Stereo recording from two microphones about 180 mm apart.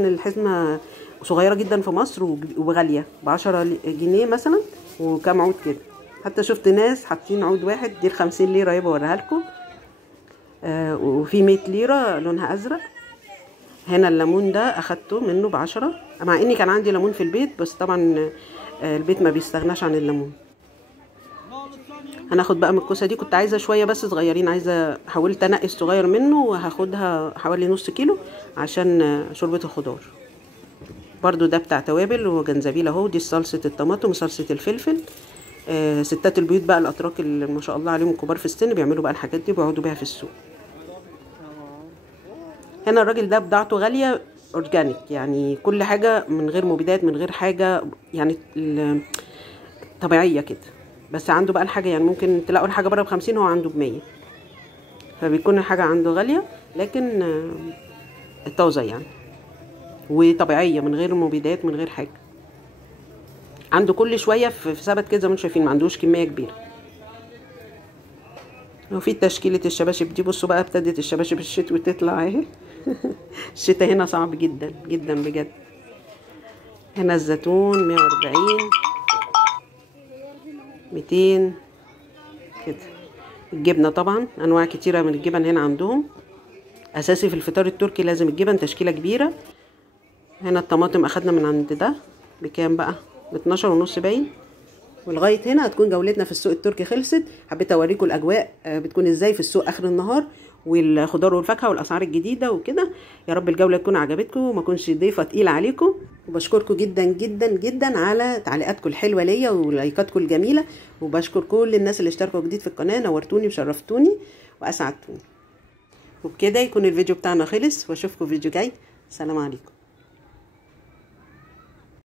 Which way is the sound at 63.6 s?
Centre (ahead or behind).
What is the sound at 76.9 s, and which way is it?
Speech, centre (ahead or behind).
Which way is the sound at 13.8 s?
10° left (ahead or behind).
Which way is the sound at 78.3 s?
70° left (ahead or behind).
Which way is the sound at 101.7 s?
10° left (ahead or behind).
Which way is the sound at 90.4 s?
5° right (ahead or behind).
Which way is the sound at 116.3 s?
10° left (ahead or behind).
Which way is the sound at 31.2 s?
5° left (ahead or behind).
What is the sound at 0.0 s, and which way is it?
Speech, 15° left (ahead or behind).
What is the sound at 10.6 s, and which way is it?
Speech, 10° left (ahead or behind).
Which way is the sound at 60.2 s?
Centre (ahead or behind).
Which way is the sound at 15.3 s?
20° left (ahead or behind).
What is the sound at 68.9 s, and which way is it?
Speech, centre (ahead or behind).